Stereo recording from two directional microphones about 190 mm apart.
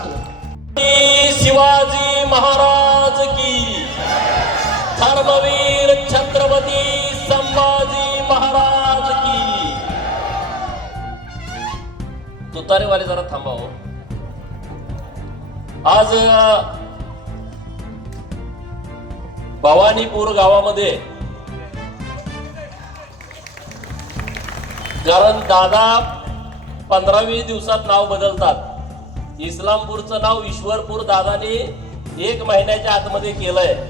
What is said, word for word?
शिवाजी महाराज की, धर्मवीर छत्रपती संभाजी महाराज की. तुतारेवाले जरा थांबाव. आज भवानीपूर गावामध्ये, कारण दादा पंधरावी दिवसात नाव बदलतात. इस्लामपूरचं नाव ईश्वरपूर दादाने एक महिन्याच्या आतमध्ये केलंय.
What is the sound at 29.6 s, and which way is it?
A man's voice, 30° right (ahead or behind).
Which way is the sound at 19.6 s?
25° right (ahead or behind).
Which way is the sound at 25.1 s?
30° right (ahead or behind).